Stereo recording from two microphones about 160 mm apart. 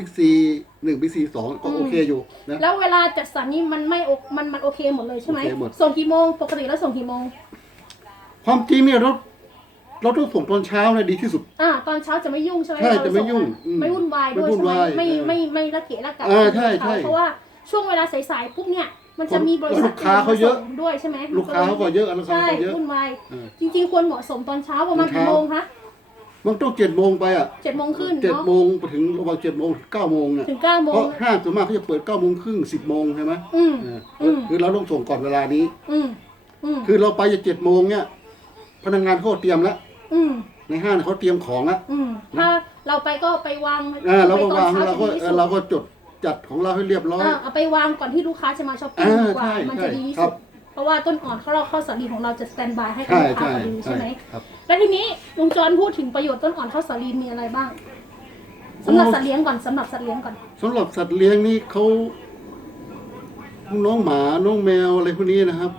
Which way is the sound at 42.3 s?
25° left (ahead or behind).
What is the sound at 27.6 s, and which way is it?
A woman's voice, 25° left (ahead or behind).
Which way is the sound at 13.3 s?
25° left (ahead or behind).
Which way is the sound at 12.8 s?
Centre (ahead or behind).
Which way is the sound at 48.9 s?
Centre (ahead or behind).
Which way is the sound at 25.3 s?
25° left (ahead or behind).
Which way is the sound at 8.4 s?
Centre (ahead or behind).